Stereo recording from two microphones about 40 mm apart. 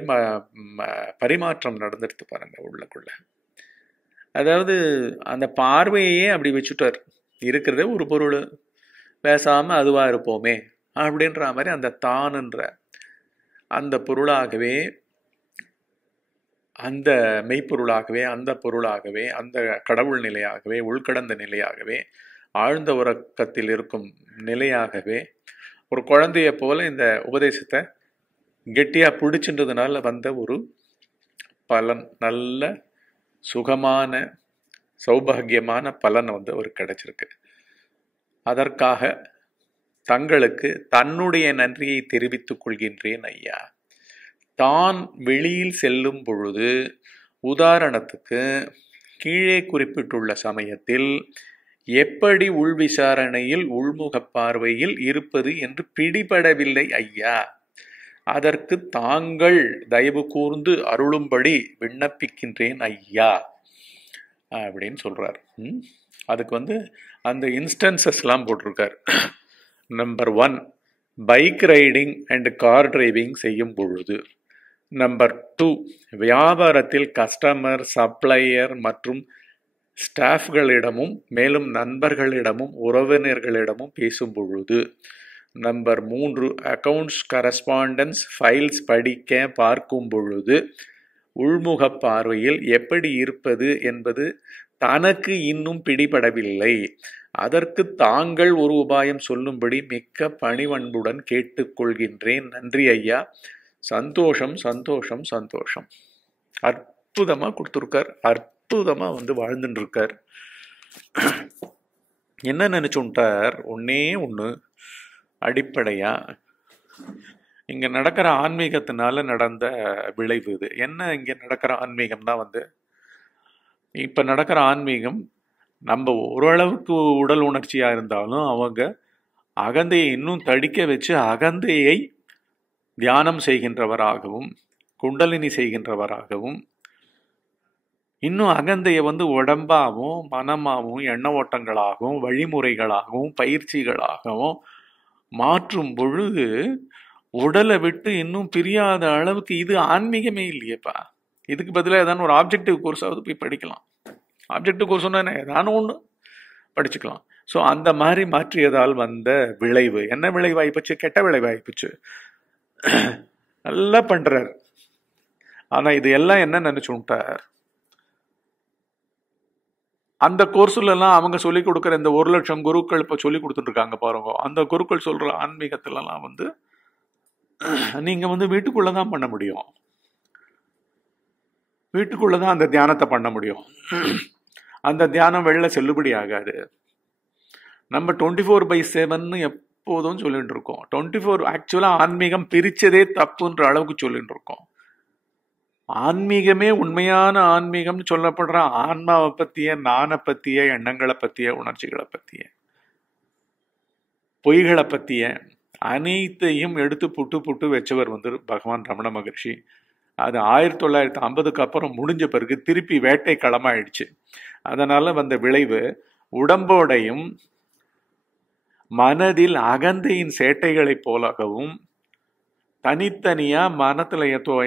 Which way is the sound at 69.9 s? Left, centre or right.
Centre.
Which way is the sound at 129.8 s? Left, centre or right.
Right.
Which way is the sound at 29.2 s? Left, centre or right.
Left.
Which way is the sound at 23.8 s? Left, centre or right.
Centre.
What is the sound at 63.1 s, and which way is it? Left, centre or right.
Speech, right.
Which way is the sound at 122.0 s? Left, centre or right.
Centre.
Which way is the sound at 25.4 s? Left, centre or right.
Left.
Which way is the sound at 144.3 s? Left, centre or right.
Centre.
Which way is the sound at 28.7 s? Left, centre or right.
Left.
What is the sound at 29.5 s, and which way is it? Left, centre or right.
Speech, left.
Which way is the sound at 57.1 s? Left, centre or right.
Left.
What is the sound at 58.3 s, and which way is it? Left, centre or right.
Speech, left.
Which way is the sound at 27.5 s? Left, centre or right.
Left.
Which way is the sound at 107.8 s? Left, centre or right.
Left.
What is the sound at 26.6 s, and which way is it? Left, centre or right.
Speech, left.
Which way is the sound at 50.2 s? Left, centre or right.
Left.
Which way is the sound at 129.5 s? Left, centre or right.
Centre.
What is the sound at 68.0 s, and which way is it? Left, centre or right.
Speech, left.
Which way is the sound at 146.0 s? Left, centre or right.
Centre.